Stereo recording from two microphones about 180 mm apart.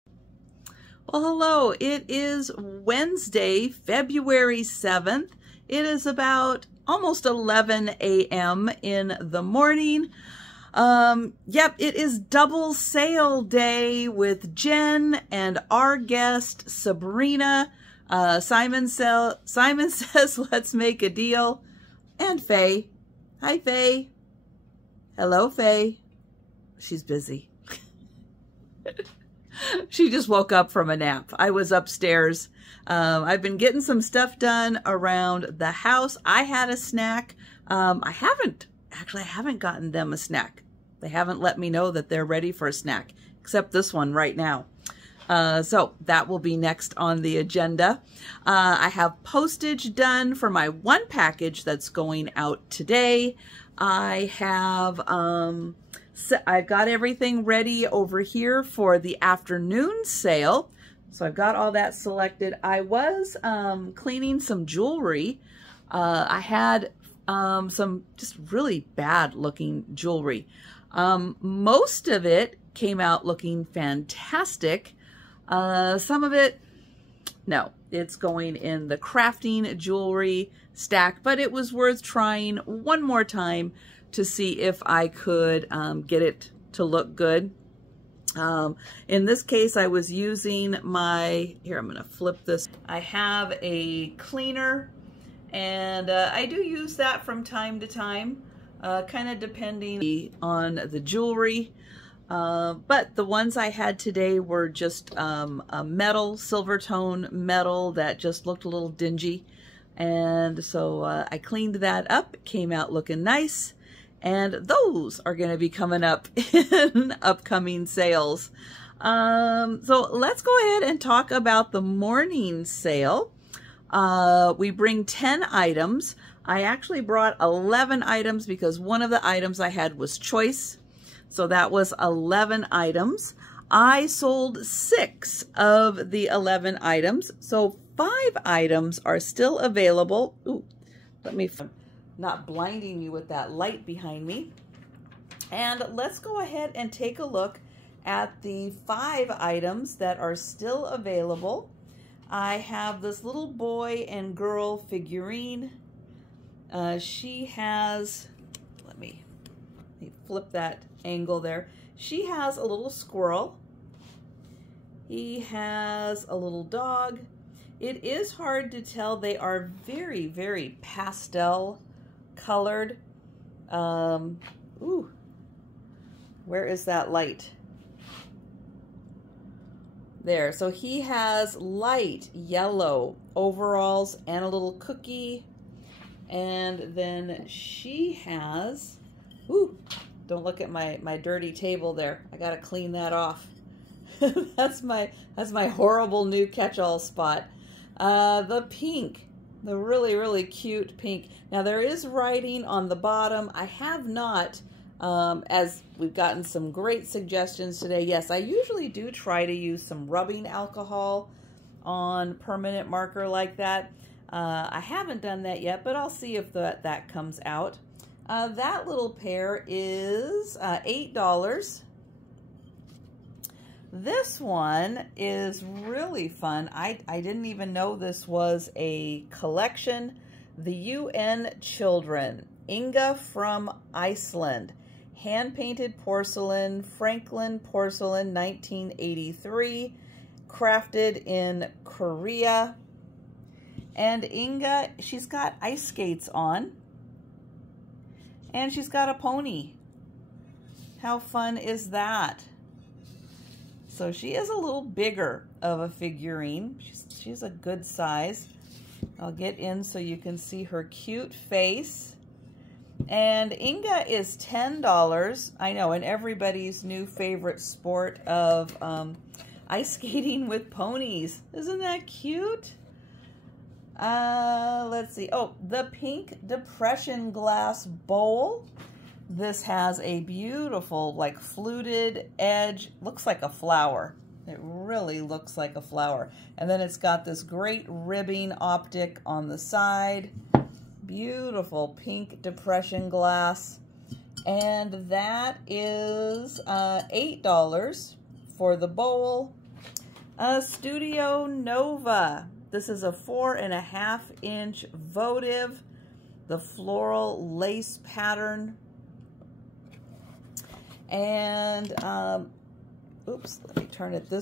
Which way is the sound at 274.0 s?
15° left (ahead or behind).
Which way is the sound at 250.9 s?
5° left (ahead or behind).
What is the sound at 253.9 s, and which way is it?
Speech, 5° left (ahead or behind).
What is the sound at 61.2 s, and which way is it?
Speech, 10° right (ahead or behind).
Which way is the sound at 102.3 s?
5° right (ahead or behind).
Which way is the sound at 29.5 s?
5° left (ahead or behind).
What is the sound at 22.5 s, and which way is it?
A woman's voice, 20° left (ahead or behind).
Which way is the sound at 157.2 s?
10° left (ahead or behind).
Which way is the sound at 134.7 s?
5° right (ahead or behind).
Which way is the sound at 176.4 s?
10° left (ahead or behind).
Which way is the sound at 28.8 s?
5° left (ahead or behind).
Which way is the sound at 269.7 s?
10° left (ahead or behind).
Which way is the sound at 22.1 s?
20° left (ahead or behind).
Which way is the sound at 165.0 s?
10° left (ahead or behind).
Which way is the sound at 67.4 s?
10° right (ahead or behind).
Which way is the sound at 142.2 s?
10° left (ahead or behind).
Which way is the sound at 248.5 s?
10° left (ahead or behind).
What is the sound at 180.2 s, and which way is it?
Speech, 20° left (ahead or behind).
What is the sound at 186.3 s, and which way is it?
Speech, 35° left (ahead or behind).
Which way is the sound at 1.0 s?
5° left (ahead or behind).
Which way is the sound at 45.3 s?
Centre (ahead or behind).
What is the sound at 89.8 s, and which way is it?
Speech, 10° left (ahead or behind).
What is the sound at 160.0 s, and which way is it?
Speech, 5° left (ahead or behind).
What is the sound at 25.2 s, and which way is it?
A woman's voice, 20° left (ahead or behind).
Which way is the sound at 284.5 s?
20° left (ahead or behind).